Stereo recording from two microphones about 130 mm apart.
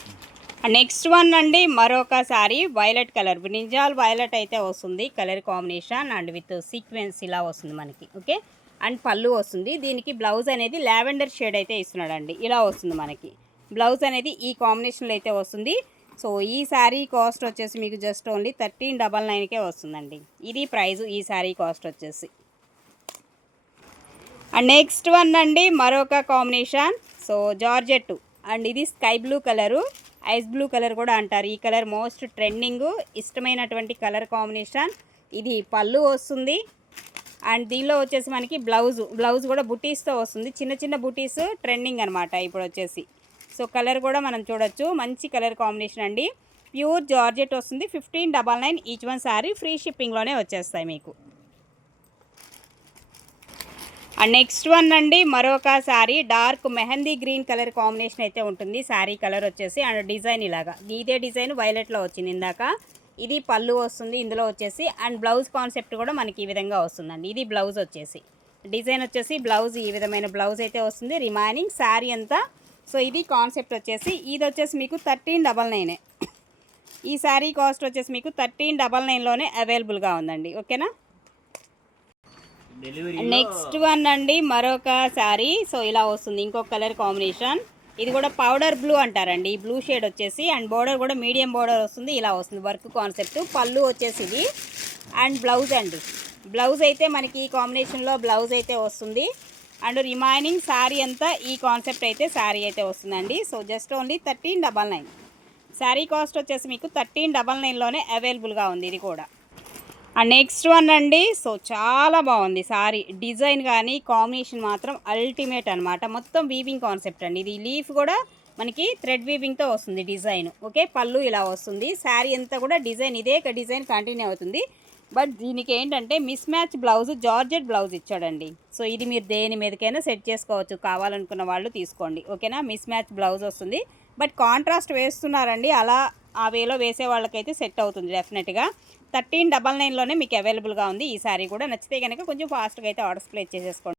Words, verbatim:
Next one అండి మరొక sari violet colour, brinjal violet అయితే వస్తుంది colour combination and with sequence ఇలా వస్తుంది మనకి. ఓకే, అండ్ పళ్ళు వస్తుంది. దీనికి బ్లౌజ్ అనేది లావెండర్ షేడ్ అయితే ఇస్తున్నాడండి, ఇలా వస్తుంది మనకి. బ్లౌజ్ అనేది ఈ కాంబినేషన్లో అయితే వస్తుంది. సో ఈ శారీ కాస్ట్ వచ్చేసి మీకు జస్ట్ ఓన్లీ థర్టీన్ డబల్ నైన్కే వస్తుందండి. ఇది ప్రైజు ఈ శారీ కాస్ట్ వచ్చేసి. అండ్ నెక్స్ట్ వన్ అండి మరొక కాంబినేషన్, సో జార్జెట్ అండ్ ఇది sky blue colour, ice blue colour కూడా అంటారు. ఈ కలర్ మోస్ట్ ట్రెండింగ్, ఇష్టమైనటువంటి కలర్ కాంబినేషన్. ఇది పళ్ళు వస్తుంది అండ్ దీనిలో వచ్చేసి మనకి బ్లౌజ్ బ్లౌజ్ కూడా బుటీస్తో వస్తుంది. చిన్న చిన్న బుటీస్ ట్రెండింగ్ అనమాట ఇప్పుడు వచ్చేసి. సో కలర్ కూడా మనం చూడొచ్చు, మంచి కలర్ కాంబినేషన్ అండి. ప్యూర్ జార్జెట్ వస్తుంది. Fifteen double nine each one sari, free షిప్పింగ్లోనే వచ్చేస్తాయి మీకు. అండ్ నెక్స్ట్ వన్ అండి మరొక sari dark mehndi green colour combination అయితే ఉంటుంది శారీ కలర్ వచ్చేసి. అండ్ డిజైన్ ఇలాగా ఇదే డిజైన్ వైలెట్లో వచ్చింది ఇందాక. ఇది పళ్ళు వస్తుంది ఇందులో వచ్చేసి. అండ్ బ్లౌజ్ కాన్సెప్ట్ కూడా మనకి ఈ విధంగా వస్తుందండి. ఇది బ్లౌజ్ వచ్చేసి, డిజైన్ వచ్చేసి బ్లౌజ్ ఈ విధమైన బ్లౌజ్ అయితే వస్తుంది. రిమైనింగ్ శారీ అంతా. సో ఇది కాన్సెప్ట్ వచ్చేసి. ఇది వచ్చేసి మీకు థర్టీన్ డబల్ నైనే. ఈ శారీ కాస్ట్ వచ్చేసి మీకు థర్టీన్ డబల్ నైన్లోనే అవైలబుల్గా ఉందండి. ఓకేనా. నెక్స్ట్ వన్ అండి మరొక శారీ, సో ఇలా వస్తుంది ఇంకొక కలర్ కాంబినేషన్. ఇది కూడా పౌడర్ బ్లూ అంటారండి ఈ బ్లూ షేడ్ వచ్చేసి. అండ్ బోర్డర్ కూడా మీడియం బోర్డర్ వస్తుంది, ఇలా వస్తుంది వర్క్ కాన్సెప్ట్. పళ్ళు వచ్చేసి ఇది అండ్ బ్లౌజ్ అండి. బ్లౌజ్ అయితే మనకి ఈ కాంబినేషన్లో బ్లౌజ్ అయితే వస్తుంది. అండ్ రిమైనింగ్ శారీ అంతా ఈ కాన్సెప్ట్ అయితే శారీ అయితే వస్తుందండి. So just only thirteen double nine sari cost వచ్చేసి మీకు థర్టీన్ డబల్ నైన్లోనే అవైలబుల్గా ఉంది ఇది కూడా. అండ్ నెక్స్ట్ వన్ అండి, సో చాలా బాగుంది శారీ డిజైన్ కానీ కాంబినేషన్ మాత్రం అల్టిమేట్ అనమాట. మొత్తం వీవింగ్ కాన్సెప్ట్ అండి. ఇది లీఫ్ కూడా మనకి థ్రెడ్ వీవింగ్తో వస్తుంది డిజైన్. ఓకే, పళ్ళు ఇలా వస్తుంది. శారీ అంతా కూడా డిజైన్ ఇదే డిజైన్ కంటిన్యూ అవుతుంది. బట్ దీనికి ఏంటంటే miss match blouse, georgette blouse ఇచ్చాడండి. సో ఇది మీరు దేని మీదకైనా సెట్ చేసుకోవచ్చు, కావాలనుకున్న వాళ్ళు తీసుకోండి. ఓకేనా, మిస్ మ్యాచ్ బ్లౌజ్ వస్తుంది. బట్ కాంట్రాస్ట్ వేస్తున్నారండి, అలా ఆ వేలో వేసే వాళ్ళకైతే సెట్ అవుతుంది డెఫినెట్గా. థర్టీన్ డబల్ నైన్లోనే మీకు అవైలబుల్గా ఉంది ఈ శారీ కూడా. నచ్చితే కనుక కొంచెం ఫాస్ట్గా అయితే ఆర్డర్స్ ప్లేస్ చేసేసుకోండి.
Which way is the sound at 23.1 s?
90° right.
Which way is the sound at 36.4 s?
15° right (ahead or behind).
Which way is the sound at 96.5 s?
10° right (ahead or behind).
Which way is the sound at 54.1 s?
Centre (ahead or behind).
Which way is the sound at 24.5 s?
5° right (ahead or behind).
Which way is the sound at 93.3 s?
20° right (ahead or behind).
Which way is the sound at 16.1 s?
20° right (ahead or behind).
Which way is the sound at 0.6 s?
5° left (ahead or behind).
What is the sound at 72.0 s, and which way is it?
A woman's voice, 15° right (ahead or behind).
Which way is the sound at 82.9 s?
5° right (ahead or behind).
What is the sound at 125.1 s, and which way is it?
A woman's voice, 5° right (ahead or behind).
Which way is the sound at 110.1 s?
Centre (ahead or behind).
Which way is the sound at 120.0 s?
10° right (ahead or behind).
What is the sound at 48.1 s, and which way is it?
A woman's voice, 10° right (ahead or behind).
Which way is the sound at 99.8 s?
5° right (ahead or behind).